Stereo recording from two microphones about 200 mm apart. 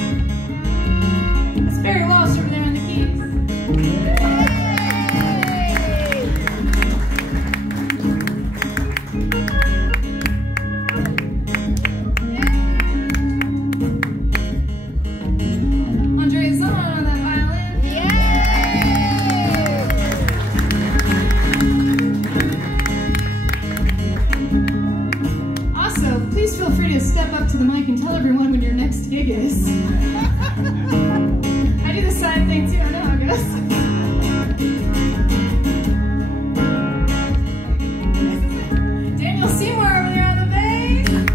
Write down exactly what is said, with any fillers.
That's Barry Walsh over there on the keys. Andre Zahn on that violin. Yay! Also, please feel free to step up to the mic and tell everyone when your next gig is. I do the side thing too, I know how it goes. Daniel Seymour over there on the bass.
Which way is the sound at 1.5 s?
35° left (ahead or behind).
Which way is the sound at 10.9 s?
45° left (ahead or behind).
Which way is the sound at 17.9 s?
40° left (ahead or behind).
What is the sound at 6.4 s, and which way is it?
Music, 50° left (ahead or behind).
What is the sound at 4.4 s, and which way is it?
Music, 40° left (ahead or behind).